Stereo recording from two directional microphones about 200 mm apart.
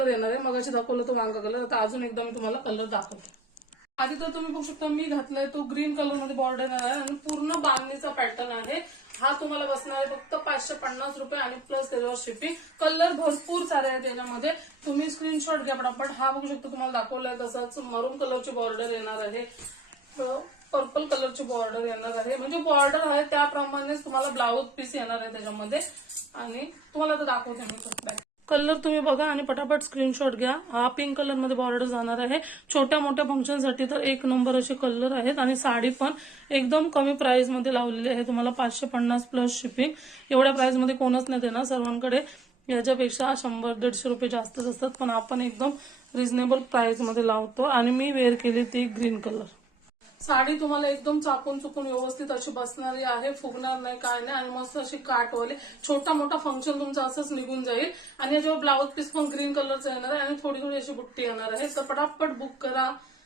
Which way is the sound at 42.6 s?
Centre (ahead or behind).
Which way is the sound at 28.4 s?
10° right (ahead or behind).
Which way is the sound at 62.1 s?
20° left (ahead or behind).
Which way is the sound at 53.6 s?
20° left (ahead or behind).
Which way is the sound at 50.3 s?
20° left (ahead or behind).